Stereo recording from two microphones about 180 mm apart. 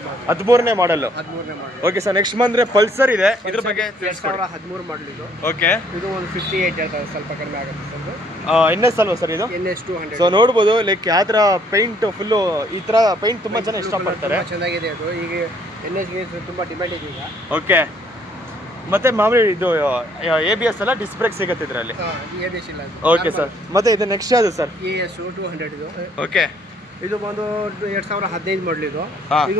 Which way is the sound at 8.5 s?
5° right (ahead or behind).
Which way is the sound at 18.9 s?
15° right (ahead or behind).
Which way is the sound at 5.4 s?
10° left (ahead or behind).